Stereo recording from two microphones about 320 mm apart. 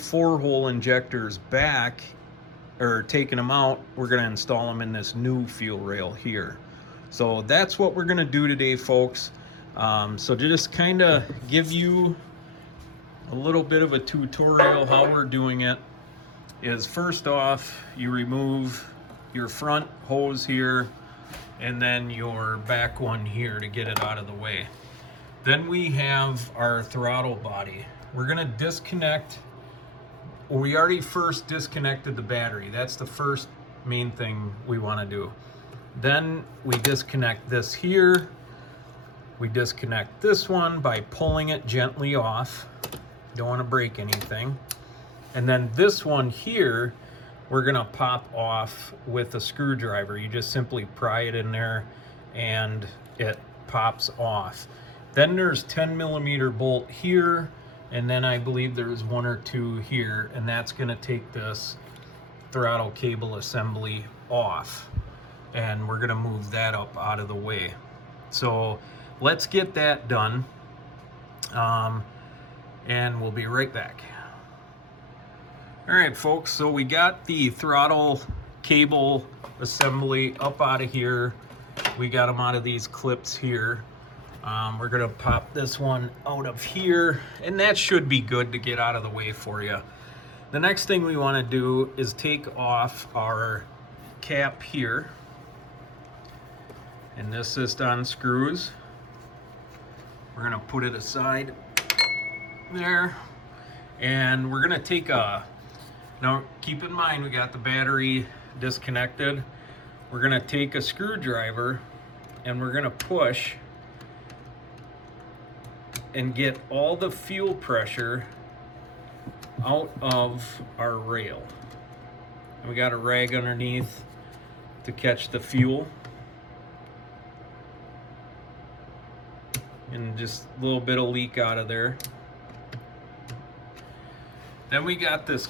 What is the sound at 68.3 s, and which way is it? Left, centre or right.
Speech, centre.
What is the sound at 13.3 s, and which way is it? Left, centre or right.
Speech, centre.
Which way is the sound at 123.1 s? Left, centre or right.
Centre.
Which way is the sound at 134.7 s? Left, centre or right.
Centre.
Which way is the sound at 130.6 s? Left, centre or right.
Centre.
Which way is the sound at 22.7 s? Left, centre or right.
Centre.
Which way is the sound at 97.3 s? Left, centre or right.
Centre.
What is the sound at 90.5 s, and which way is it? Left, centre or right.
Speech, centre.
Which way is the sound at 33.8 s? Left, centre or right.
Centre.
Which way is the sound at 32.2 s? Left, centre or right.
Centre.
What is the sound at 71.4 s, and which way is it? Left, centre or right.
Speech, centre.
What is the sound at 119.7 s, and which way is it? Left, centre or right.
Speech, centre.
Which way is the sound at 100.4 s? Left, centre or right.
Centre.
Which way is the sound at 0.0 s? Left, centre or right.
Centre.